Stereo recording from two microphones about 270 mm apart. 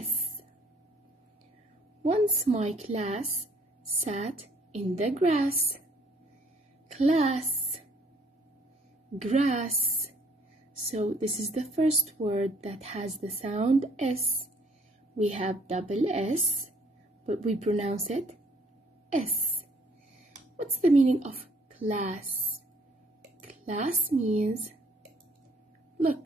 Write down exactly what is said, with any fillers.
Once my class sat in the grass. Class, grass. So this is the first word that has the sound S. We have double S, but we pronounce it S. What's the meaning of class? Class means, look,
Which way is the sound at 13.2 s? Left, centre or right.
Right.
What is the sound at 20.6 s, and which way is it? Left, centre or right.
A woman's voice, right.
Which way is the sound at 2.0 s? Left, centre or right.
Right.